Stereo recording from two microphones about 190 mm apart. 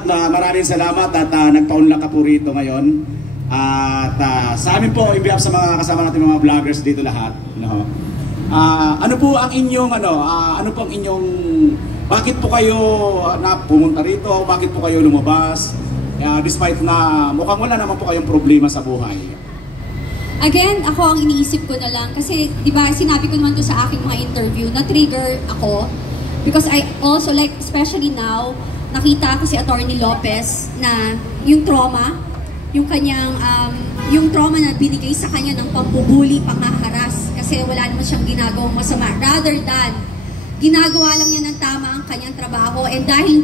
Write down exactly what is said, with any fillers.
Uh, maraming salamat at uh, nagpaunlak ka po rito ngayon. At uh, sa amin po, in behalf sa mga kasama natin mga vloggers dito lahat, no? Uh, ano po ang inyong ano, uh, ano po ang inyong bakit po kayo na pumunta rito? Bakit po kayo lumabas? Uh, despite na mukhang wala naman po kayong problema sa buhay. Again, ako ang iniisip ko na lang kasi, di ba, sinabi ko naman to sa aking mga interview, na-trigger ako because I also like, especially now, nakita ko si Attorney Lopez na yung trauma, yung kanyang, um, yung trauma na binigay sa kanya ng pambubuli, panghaharas kasi wala naman siyang ginagawang masama. Rather than, ginagawa lang niya ng tama ang kanyang trabaho and dahil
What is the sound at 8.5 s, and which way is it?
A man's voice, 25° left (ahead or behind).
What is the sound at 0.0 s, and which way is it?
Speech, 45° left (ahead or behind).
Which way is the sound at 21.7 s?
25° left (ahead or behind).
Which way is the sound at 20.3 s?
25° left (ahead or behind).